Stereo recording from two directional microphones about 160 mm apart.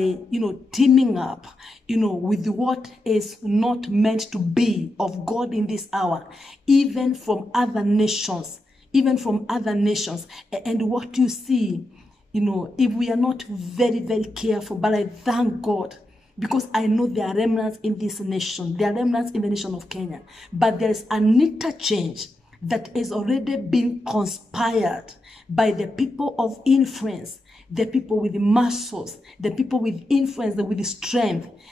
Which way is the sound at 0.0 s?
Centre (ahead or behind).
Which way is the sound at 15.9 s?
Centre (ahead or behind).